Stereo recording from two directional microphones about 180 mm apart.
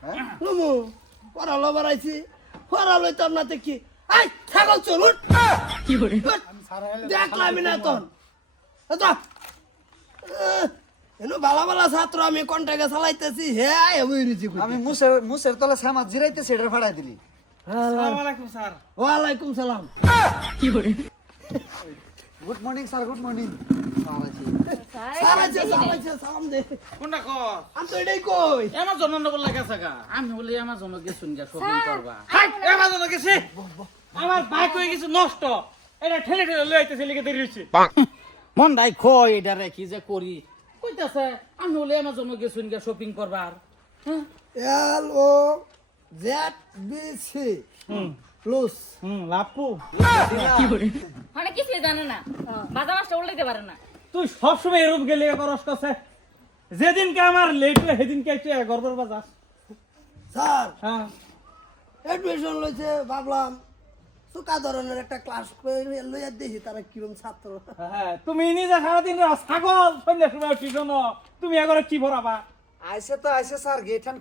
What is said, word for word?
নমু পড়ালো বাড়াইছি পড়ালো তোর না দেখি এই ছাগল চলুন কি করে দেখলাম না তোর এনো বালা বালা ছাত্র আমি কন্টাকে চালাইতেছি হে হইরিছি আমি মুসের মুসের তলে সামাজ জিরাইতেছি এটা ফাড়াই দিলি আসসালামু আলাইকুম স্যার ওয়া আলাইকুম সালাম কি করে good morning sir good morning sir আছে স্যার আছে সালাম দে কোনটা কো আমি তো এটাই কই অ্যামাজন না বল লাগা ছাগা আমি বলি অ্যামাজন গে শুন যা শপিং করবা হাই অ্যামাজন গেছে আমার বাইক হয়ে গেছে নষ্ট এটা ঠেলে ঠেলে লই আইতেছে লিখে দেরি হইছে মন দাই কই এটা রে কি যে করি কইতাছে আমি বলি অ্যামাজন গে শুন যা শপিং করবার এল ও জেড বি সি হুম প্লাস হুম লাপু কি করে মানে কিছু জানে না বাজার মাছটা উল্টাইতে পারে না তুই সব সময় এরূপ গেলে করস কসে যেদিন কে আমার লেট হয় সেদিন কে তুই গড়বড় বাজাস স্যার হ্যাঁ এডমিশন লইছে ভাবলাম সুকা ধরনের একটা ক্লাস করে লইয়া দেখি তারা কিরকম ছাত্র হ্যাঁ তুমি নিজে সারা দিন ছাগল সন্ধ্যার সময় টিউশন তুমি এগরে কি ভরাবা আইছে তো আইছে স্যার গেটান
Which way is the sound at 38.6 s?
15° left (ahead or behind).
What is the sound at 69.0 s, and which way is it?
Speech, 15° right (ahead or behind).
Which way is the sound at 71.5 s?
Centre (ahead or behind).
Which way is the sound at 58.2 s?
35° right (ahead or behind).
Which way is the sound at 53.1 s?
10° left (ahead or behind).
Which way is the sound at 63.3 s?
15° right (ahead or behind).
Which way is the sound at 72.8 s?
15° left (ahead or behind).